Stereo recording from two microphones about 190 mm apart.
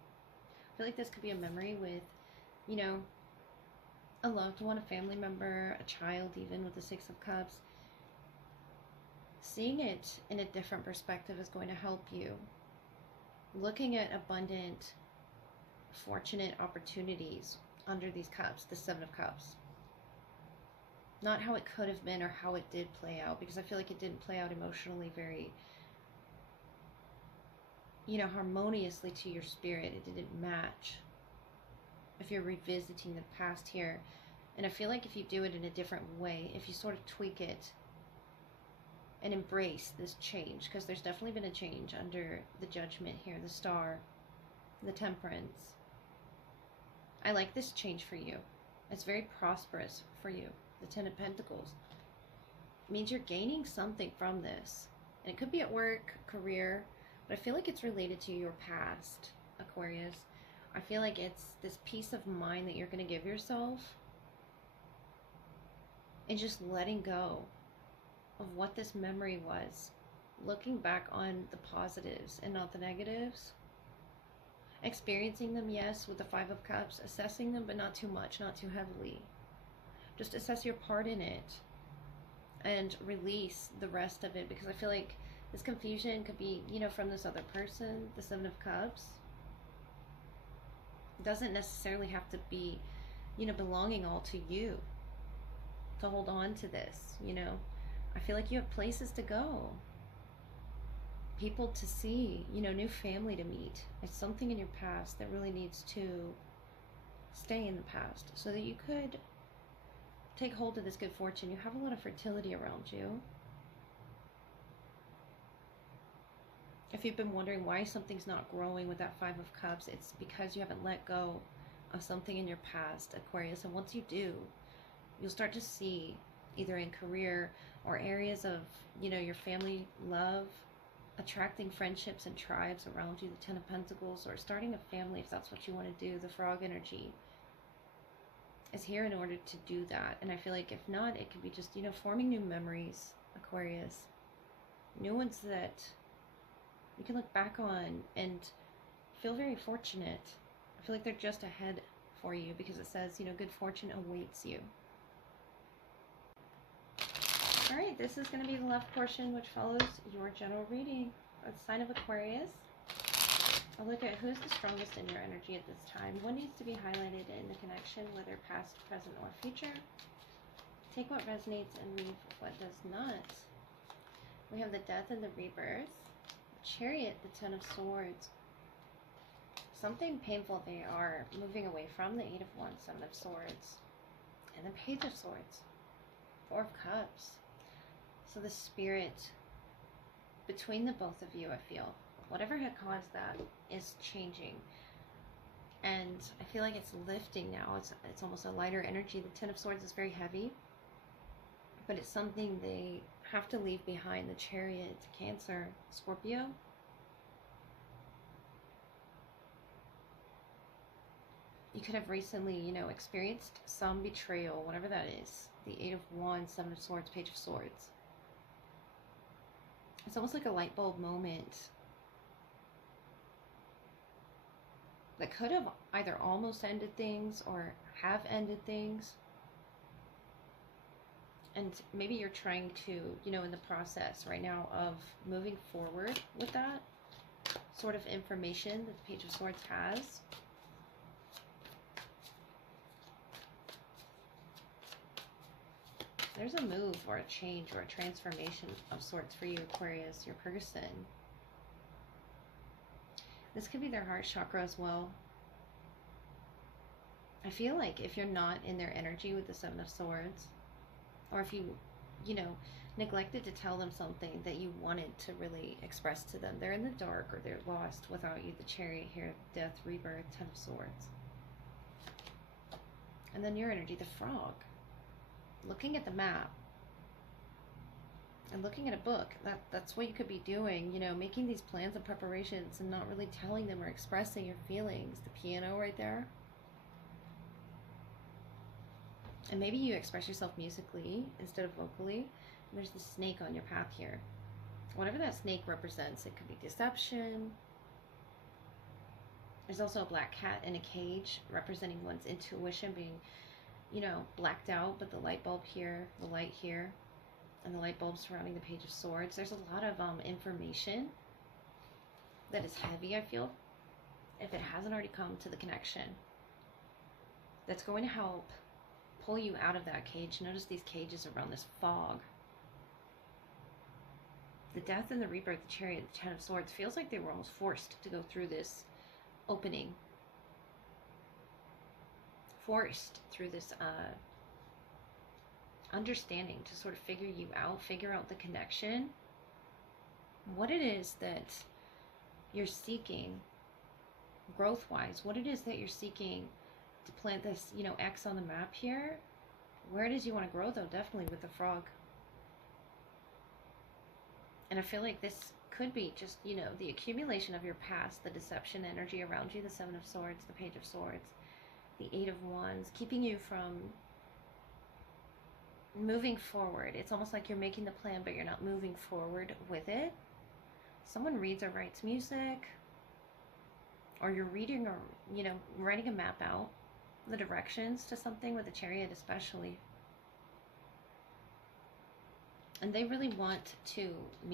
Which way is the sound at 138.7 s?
65° left (ahead or behind).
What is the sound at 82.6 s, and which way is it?
A woman's voice, 60° left (ahead or behind).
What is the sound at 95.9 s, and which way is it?
A woman's voice, 65° left (ahead or behind).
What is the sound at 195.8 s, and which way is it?
Speech, 65° left (ahead or behind).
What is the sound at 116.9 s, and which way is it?
Speech, 60° left (ahead or behind).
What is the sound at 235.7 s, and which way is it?
Speech, 45° left (ahead or behind).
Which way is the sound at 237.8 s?
60° left (ahead or behind).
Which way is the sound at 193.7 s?
65° left (ahead or behind).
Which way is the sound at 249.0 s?
70° left (ahead or behind).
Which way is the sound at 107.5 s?
60° left (ahead or behind).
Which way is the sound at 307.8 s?
65° left (ahead or behind).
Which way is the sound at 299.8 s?
60° left (ahead or behind).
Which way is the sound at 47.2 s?
65° left (ahead or behind).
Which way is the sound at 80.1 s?
65° left (ahead or behind).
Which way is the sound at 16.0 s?
65° left (ahead or behind).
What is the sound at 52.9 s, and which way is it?
A woman's voice, 65° left (ahead or behind).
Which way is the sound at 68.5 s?
65° left (ahead or behind).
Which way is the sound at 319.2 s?
60° left (ahead or behind).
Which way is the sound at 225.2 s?
60° left (ahead or behind).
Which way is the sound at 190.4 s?
65° left (ahead or behind).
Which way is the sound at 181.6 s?
60° left (ahead or behind).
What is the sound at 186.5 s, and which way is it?
Speech, 65° left (ahead or behind).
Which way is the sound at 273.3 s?
60° left (ahead or behind).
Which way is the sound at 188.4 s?
60° left (ahead or behind).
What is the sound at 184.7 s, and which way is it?
Speech, 65° left (ahead or behind).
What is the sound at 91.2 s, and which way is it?
A woman's voice, 65° left (ahead or behind).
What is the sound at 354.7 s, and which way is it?
Speech, 60° left (ahead or behind).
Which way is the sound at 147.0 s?
60° left (ahead or behind).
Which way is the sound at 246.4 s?
60° left (ahead or behind).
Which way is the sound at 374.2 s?
60° left (ahead or behind).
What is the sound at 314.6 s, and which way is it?
A woman's voice, 60° left (ahead or behind).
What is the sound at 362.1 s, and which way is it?
A woman's voice, 60° left (ahead or behind).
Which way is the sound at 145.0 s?
60° left (ahead or behind).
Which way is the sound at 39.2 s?
65° left (ahead or behind).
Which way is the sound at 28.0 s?
60° left (ahead or behind).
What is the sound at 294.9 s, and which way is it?
A woman's voice, 65° left (ahead or behind).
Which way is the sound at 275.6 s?
65° left (ahead or behind).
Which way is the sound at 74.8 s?
60° left (ahead or behind).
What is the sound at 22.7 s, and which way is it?
Speech, 65° left (ahead or behind).